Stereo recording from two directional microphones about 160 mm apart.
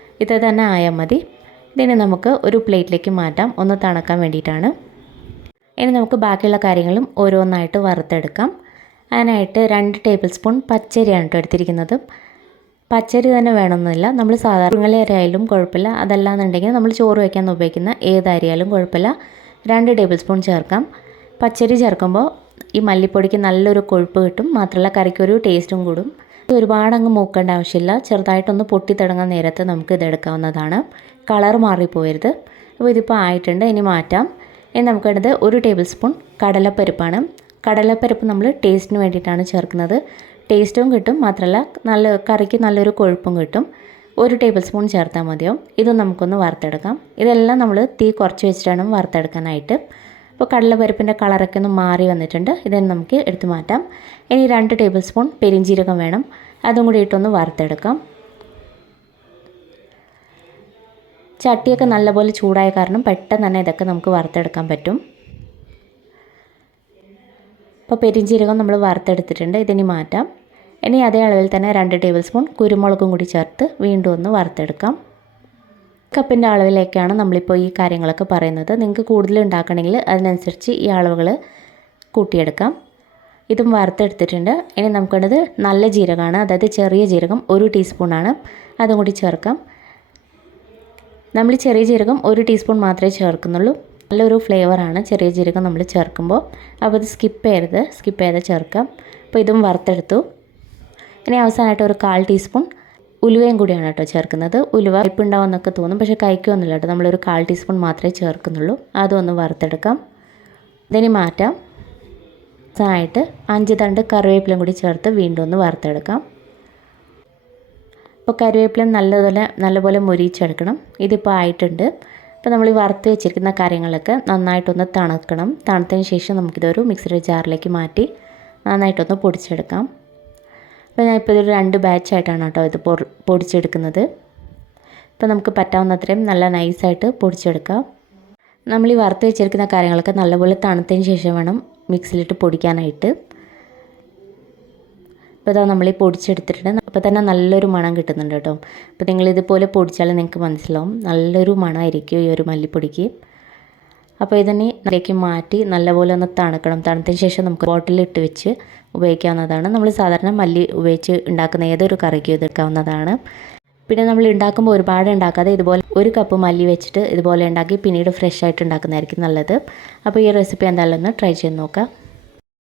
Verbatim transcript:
ഇത് തന്നെ ആയാൽ മതി. ഇതിനെ നമുക്ക് ഒരു പ്ലേറ്റിലേക്ക് മാറ്റാം, ഒന്ന് തണുക്കാൻ വേണ്ടിയിട്ടാണ്. ഇനി നമുക്ക് ബാക്കിയുള്ള കാര്യങ്ങളും ഓരോന്നായിട്ട് വറുത്തെടുക്കാം. അതിനായിട്ട് രണ്ട് ടേബിൾ സ്പൂൺ പച്ചരിയാണ് കേട്ടോ എടുത്തിരിക്കുന്നത്. പച്ചരി തന്നെ വേണമെന്നില്ല, നമ്മൾ സാധാരണ പുഴുങ്ങൽ അരി ആയാലും കുഴപ്പമില്ല. അതല്ലാന്നുണ്ടെങ്കിൽ നമ്മൾ ചോറ് വയ്ക്കാൻ ഉപയോഗിക്കുന്ന ഏത് അരിയായാലും കുഴപ്പമില്ല. രണ്ട് ടേബിൾ സ്പൂൺ ചേർക്കാം. പച്ചരി ചേർക്കുമ്പോൾ ഈ മല്ലിപ്പൊടിക്ക് നല്ലൊരു കൊഴുപ്പ് കിട്ടും, മാത്രമല്ല കറിക്കൊരു ടേസ്റ്റും കൂടും. ഒരുപാട് അങ്ങ് മൂക്കേണ്ട ആവശ്യമില്ല, ചെറുതായിട്ടൊന്ന് പൊട്ടി തുടങ്ങാൻ നേരത്ത് നമുക്ക് ഇതെടുക്കാവുന്നതാണ്. കളർ മാറിപ്പോയരുത്. അപ്പോൾ ഇതിപ്പോൾ ആയിട്ടുണ്ട്, ഇനി മാറ്റാം. ഇനി നമുക്കിടത് ഒരു ടേബിൾ സ്പൂൺ കടലപ്പരിപ്പാണ്. കടലപ്പരിപ്പ് നമ്മൾ ടേസ്റ്റിന് വേണ്ടിയിട്ടാണ് ചേർക്കുന്നത്. ടേസ്റ്റും കിട്ടും, മാത്രമല്ല നല്ല കറിക്ക് നല്ലൊരു കൊഴുപ്പും കിട്ടും. ഒരു ടേബിൾ സ്പൂൺ ചേർത്താൽ മതിയാവും. ഇത് നമുക്കൊന്ന് വറുത്തെടുക്കാം. ഇതെല്ലാം നമ്മൾ തീ കുറച്ച് വെച്ചിട്ടാണ് വറുത്തെടുക്കാനായിട്ട്. അപ്പോൾ കടലപ്പരിപ്പിൻ്റെ കളറൊക്കെ ഒന്ന് മാറി വന്നിട്ടുണ്ട്. ഇതിന് നമുക്ക് എടുത്തു മാറ്റാം. ഇനി രണ്ട് ടേബിൾ സ്പൂൺ പെരിഞ്ജീരകം വേണം, അതും കൂടി ഇട്ടൊന്ന് വറുത്തെടുക്കാം. ചട്ടിയൊക്കെ നല്ലപോലെ ചൂടായ കാരണം പെട്ടെന്ന് തന്നെ ഇതൊക്കെ നമുക്ക് വറുത്തെടുക്കാൻ പറ്റും. അപ്പോൾ പെരിഞ്ജീരകം നമ്മൾ വറുത്തെടുത്തിട്ടുണ്ട്, ഇതിനി മാറ്റാം. ഇനി അതേ അളവിൽ തന്നെ രണ്ട് ടേബിൾ സ്പൂൺ കുരുമുളകും കൂടി ചേർത്ത് വീണ്ടും ഒന്ന് വറുത്തെടുക്കാം. കപ്പിൻ്റെ അളവിലേക്കാണ് നമ്മളിപ്പോൾ ഈ കാര്യങ്ങളൊക്കെ പറയുന്നത്. നിങ്ങൾക്ക് കൂടുതൽ ഉണ്ടാക്കണമെങ്കിൽ അതിനനുസരിച്ച് ഈ അളവുകൾ കൂട്ടിയെടുക്കാം. ഇതും വറുത്തെടുത്തിട്ടുണ്ട്. ഇനി നമുക്കുള്ളത് നല്ല ജീരകമാണ്, അതായത് ചെറിയ ജീരകം ഒരു ടീസ്പൂണാണ്, അതും കൂടി ചേർക്കാം. നമ്മൾ ചെറിയ ജീരകം ഒരു ടീസ്പൂൺ മാത്രമേ ചേർക്കുന്നുള്ളൂ. നല്ലൊരു ഫ്ലേവറാണ് ചെറിയ ജീരകം നമ്മൾ ചേർക്കുമ്പോൾ. അപ്പോൾ ഇത് സ്കിപ്പ് ചെയ്യരുത്, സ്കിപ്പ് ചെയ്ത് ചേർക്കാം. അപ്പോൾ ഇതും വറുത്തെടുത്തു. ഇനി അവസാനമായിട്ട് ഒരു കാൽ ടീസ്പൂൺ ഉലുവയും കൂടിയാണ് കേട്ടോ ചേർക്കുന്നത്. ഉലുവ ഇപ്പുണ്ടാവുമെന്നൊക്കെ തോന്നും, പക്ഷേ കഴിക്കുമൊന്നുമില്ല കേട്ടോ. നമ്മളൊരു കാൽ ടീസ്പൂൺ മാത്രമേ ചേർക്കുന്നുള്ളൂ. അതൊന്ന് വറുത്തെടുക്കാം. ഇതിനി മാറ്റാം. അവസാനമായിട്ട് അഞ്ച് തണ്ട് കറിവേപ്പിലയും കൂടി ചേർത്ത് വീണ്ടും ഒന്ന് വറുത്തെടുക്കാം. അപ്പോൾ കറിവേപ്പില നല്ലപോലെ നല്ലപോലെ മൊരിച്ചെടുക്കണം. ഇതിപ്പോൾ ആയിട്ടുണ്ട്. അപ്പോൾ നമ്മൾ ഈ വറുത്ത് വെച്ചിരിക്കുന്ന കാര്യങ്ങളൊക്കെ നന്നായിട്ടൊന്ന് തണുക്കണം. തണുത്തതിന് ശേഷം നമുക്കിതൊരു മിക്സിയുടെ ജാറിലേക്ക് മാറ്റി നന്നായിട്ടൊന്ന് പൊടിച്ചെടുക്കാം. അപ്പോൾ ഞാനിപ്പോൾ ഇതൊരു രണ്ട് ബാച്ചായിട്ടാണ് കേട്ടോ ഇത് പൊടിച്ചെടുക്കുന്നത്. ഇപ്പോൾ നമുക്ക് പറ്റാവുന്നത്രയും നല്ല നൈസായിട്ട് പൊടിച്ചെടുക്കാം. നമ്മൾ ഈ വറുത്ത് വെച്ചിരിക്കുന്ന കാര്യങ്ങളൊക്കെ നല്ലപോലെ തണുത്തതിന് ശേഷം വേണം മിക്സിയിലിട്ട് പൊടിക്കാനായിട്ട്. അപ്പോൾ ഇതാ നമ്മൾ ഈ പൊടിച്ചെടുത്തിട്ടുണ്ട്. അപ്പോൾ തന്നെ നല്ലൊരു മണം കിട്ടുന്നുണ്ട് കേട്ടോ. അപ്പോൾ നിങ്ങളിതുപോലെ പൊടിച്ചാൽ നിങ്ങൾക്ക് മനസ്സിലാവും, നല്ലൊരു മണമായിരിക്കും ഈ ഒരു മല്ലിപ്പൊടിക്ക്. അപ്പോൾ ഇതിനെ അതിലേക്ക് മാറ്റി നല്ലപോലെ ഒന്ന് തണുക്കണം. തണുത്തതിന് ശേഷം നമുക്ക് ബോട്ടിലിട്ട് വെച്ച് ഉപയോഗിക്കാവുന്നതാണ്. നമ്മൾ സാധാരണ മല്ലി ഉപയോഗിച്ച് ഉണ്ടാക്കുന്ന ഏതൊരു കറിക്കും എടുക്കാവുന്നതാണ്. പിന്നെ നമ്മൾ ഉണ്ടാക്കുമ്പോൾ ഒരുപാട് ഉണ്ടാക്കാതെ ഇതുപോലെ ഒരു കപ്പ് മല്ലി വെച്ചിട്ട് ഇതുപോലെ ഉണ്ടാക്കി പിന്നീട് ഫ്രഷ് ആയിട്ട് ഉണ്ടാക്കുന്നതായിരിക്കും നല്ലത്. അപ്പോൾ ഈ റെസിപ്പി എന്തായാലും ഒന്ന് ട്രൈ ചെയ്ത് നോക്കാം.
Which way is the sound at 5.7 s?
35° right (ahead or behind).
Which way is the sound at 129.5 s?
40° right (ahead or behind).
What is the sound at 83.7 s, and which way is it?
A woman's voice, 40° right (ahead or behind).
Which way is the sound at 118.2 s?
35° right (ahead or behind).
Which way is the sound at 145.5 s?
40° right (ahead or behind).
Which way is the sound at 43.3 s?
20° right (ahead or behind).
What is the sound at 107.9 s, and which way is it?
Speech, 35° right (ahead or behind).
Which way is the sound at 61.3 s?
35° right (ahead or behind).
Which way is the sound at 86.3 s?
40° right (ahead or behind).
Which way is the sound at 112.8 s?
40° right (ahead or behind).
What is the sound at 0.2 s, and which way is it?
A woman's voice, 35° right (ahead or behind).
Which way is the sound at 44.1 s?
35° right (ahead or behind).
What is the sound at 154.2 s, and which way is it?
A woman's voice, 35° right (ahead or behind).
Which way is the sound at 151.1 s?
35° right (ahead or behind).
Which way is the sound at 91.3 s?
40° right (ahead or behind).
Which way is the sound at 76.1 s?
40° right (ahead or behind).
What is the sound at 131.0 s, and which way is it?
A woman's voice, 40° right (ahead or behind).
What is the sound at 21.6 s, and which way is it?
A woman's voice, 40° right (ahead or behind).